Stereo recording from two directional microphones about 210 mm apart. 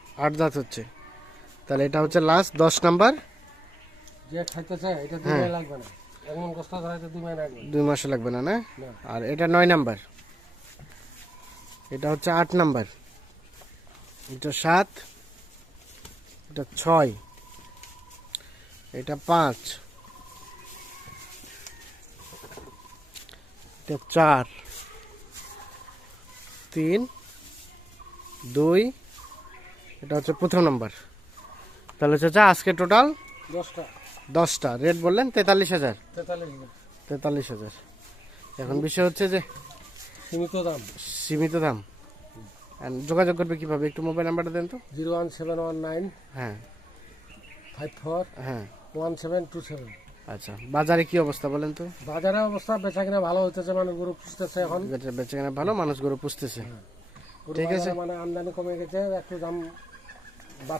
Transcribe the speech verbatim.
আট দাঁত হচ্ছে, তাহলে এটা হচ্ছে লাস্ট দশ নাম্বার। যে খাইতে চায় এটা দুই মাস লাগবে না, এমন কষ্ট ধরে তো দুই মাস লাগবে, দুই মাস লাগবে না না। আর এটা নয় নাম্বার, এটা হচ্ছে আট নাম্বার, এটা সাত, এটা ছয়, এটা পাঁচ, এটা চার, তিন, দুই, এটা হচ্ছে প্রথম নাম্বার। তাহলে চাচা আজকে টোটাল দশটা দশটা রেট বললেন তেতাল্লিশ হাজার তেতাল্লিশ হাজার। এখন বিষয় হচ্ছে যে সীমিত দাম, সীমিত দাম। যোগাযোগ করবে কিভাবে, একটু মোবাইল নাম্বারটা দেন তো। Zero one seven one nine হ্যাঁ ফাইভ ফোর হ্যাঁ ওয়ান সেভেন টু সেভেন। আচ্ছা, বাজারে কি অবস্থা বলেন তো? বাজারের অবস্থা বেচা কিনা ভালো হইতেছে, মানুষ গরু পুষতেছে, এখন বেচা কিনা ভালো, মানুষ গরু পুষতেছে। ঠিক আছে, মানে আমদানি কমে গেছে, একটু দাম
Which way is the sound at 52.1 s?
15° left (ahead or behind).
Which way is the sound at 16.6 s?
10° right (ahead or behind).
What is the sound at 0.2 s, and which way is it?
Speech, centre (ahead or behind).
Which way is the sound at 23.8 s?
10° right (ahead or behind).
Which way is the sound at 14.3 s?
10° right (ahead or behind).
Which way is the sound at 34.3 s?
Centre (ahead or behind).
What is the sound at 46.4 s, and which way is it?
Speech, 5° right (ahead or behind).